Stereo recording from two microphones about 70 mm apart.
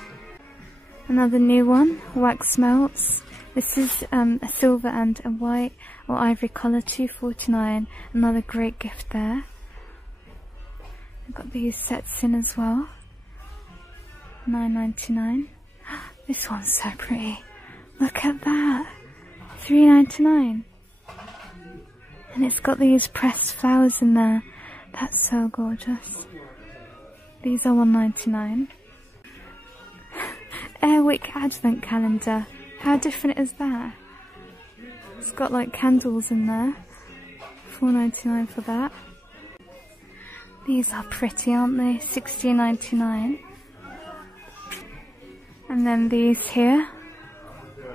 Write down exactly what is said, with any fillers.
Another new one, wax melts. This is um, a silver and a white or ivory colour, two forty-nine. Another great gift there. I've got these sets in as well, nine ninety-nine. This one's so pretty. Look at that, three ninety-nine. And it's got these pressed flowers in there. That's so gorgeous. These are one ninety-nine. Airwick Advent Calendar. How different is that? It's got like candles in there. four ninety-nine for that. These are pretty, aren't they? sixteen ninety-nine. And then these here.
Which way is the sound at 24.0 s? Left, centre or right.
Left.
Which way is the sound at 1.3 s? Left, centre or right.
Left.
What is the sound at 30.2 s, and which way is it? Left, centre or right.
Music, left.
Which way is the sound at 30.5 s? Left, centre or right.
Left.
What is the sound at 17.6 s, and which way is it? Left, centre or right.
A woman's voice, left.